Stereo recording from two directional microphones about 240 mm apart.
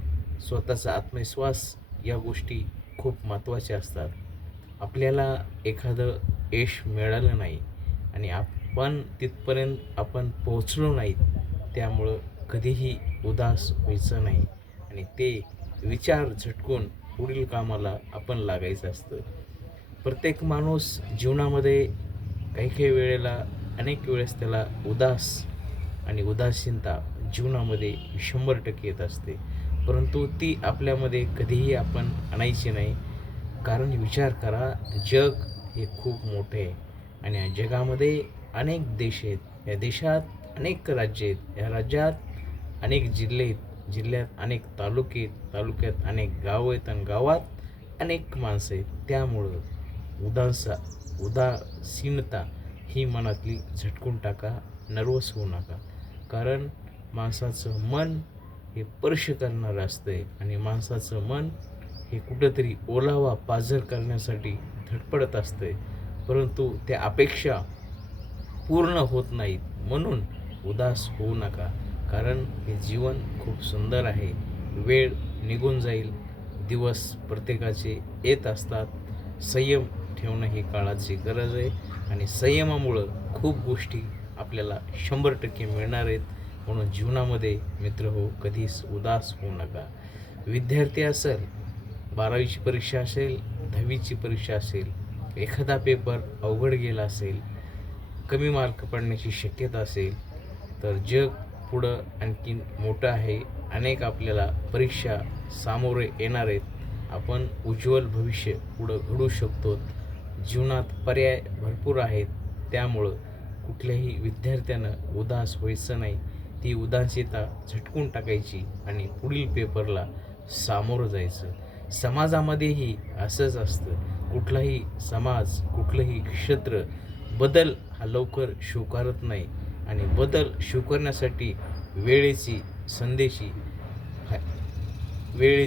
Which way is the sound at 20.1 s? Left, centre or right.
Centre.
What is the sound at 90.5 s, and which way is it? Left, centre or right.
Speech, centre.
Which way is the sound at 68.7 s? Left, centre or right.
Centre.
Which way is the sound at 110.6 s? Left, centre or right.
Centre.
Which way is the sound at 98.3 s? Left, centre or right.
Centre.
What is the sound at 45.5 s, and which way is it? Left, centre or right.
Speech, centre.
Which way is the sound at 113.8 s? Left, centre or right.
Centre.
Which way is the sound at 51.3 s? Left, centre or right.
Centre.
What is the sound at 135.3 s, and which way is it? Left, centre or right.
Speech, centre.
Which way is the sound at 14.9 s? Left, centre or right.
Centre.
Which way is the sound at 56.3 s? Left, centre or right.
Centre.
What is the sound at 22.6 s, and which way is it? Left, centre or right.
Speech, centre.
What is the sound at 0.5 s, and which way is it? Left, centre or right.
Speech, centre.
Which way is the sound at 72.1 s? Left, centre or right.
Centre.